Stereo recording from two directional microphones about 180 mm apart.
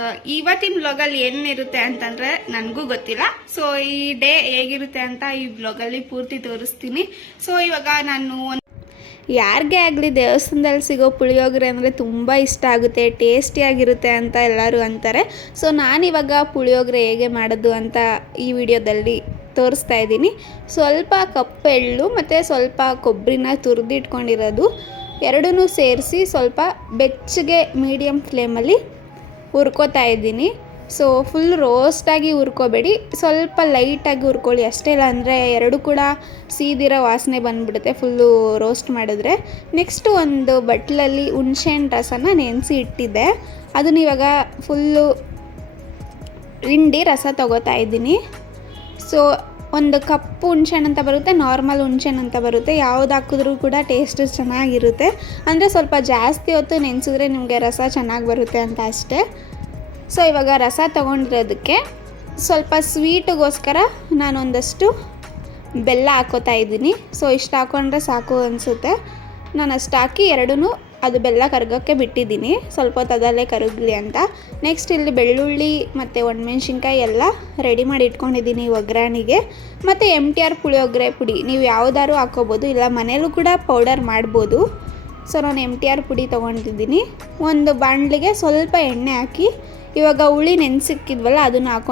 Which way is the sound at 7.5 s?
10° right (ahead or behind).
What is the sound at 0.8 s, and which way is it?
A woman's voice, 5° right (ahead or behind).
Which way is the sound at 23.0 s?
25° left (ahead or behind).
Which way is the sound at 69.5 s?
25° left (ahead or behind).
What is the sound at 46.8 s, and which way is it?
A woman's voice, 25° left (ahead or behind).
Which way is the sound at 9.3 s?
30° left (ahead or behind).